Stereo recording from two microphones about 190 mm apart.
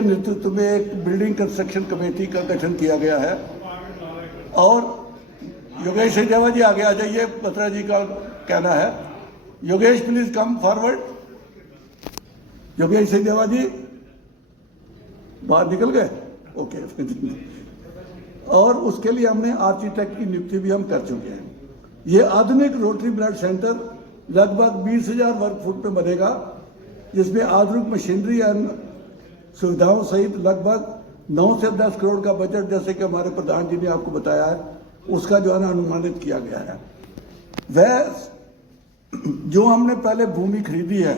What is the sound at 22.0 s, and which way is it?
A man's voice, 60° right (ahead or behind).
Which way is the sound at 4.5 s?
60° right (ahead or behind).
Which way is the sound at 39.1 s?
60° right (ahead or behind).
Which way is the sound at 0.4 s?
60° right (ahead or behind).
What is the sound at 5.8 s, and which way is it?
A man's voice, 60° right (ahead or behind).